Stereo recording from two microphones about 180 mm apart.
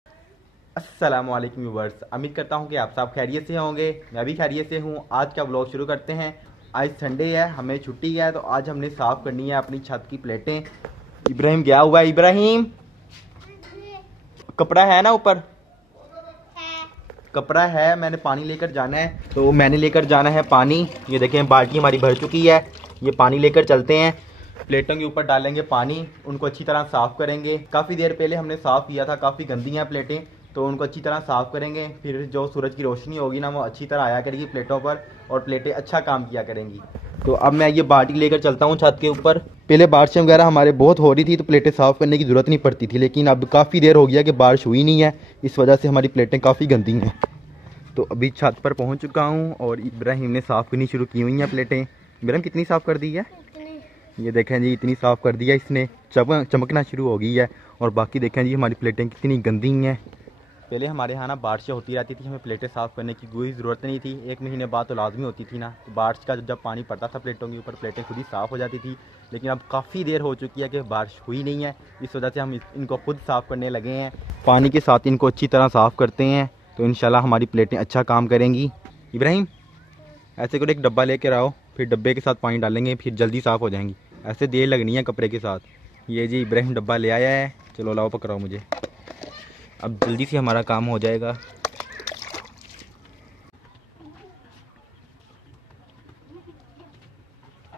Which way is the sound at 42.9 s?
5° left (ahead or behind).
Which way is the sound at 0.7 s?
25° left (ahead or behind).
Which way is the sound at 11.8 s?
20° left (ahead or behind).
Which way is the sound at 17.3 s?
30° left (ahead or behind).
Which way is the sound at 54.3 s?
Centre (ahead or behind).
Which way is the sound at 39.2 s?
25° left (ahead or behind).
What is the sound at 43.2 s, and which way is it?
A man's voice, 25° left (ahead or behind).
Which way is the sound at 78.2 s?
Centre (ahead or behind).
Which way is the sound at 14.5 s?
25° left (ahead or behind).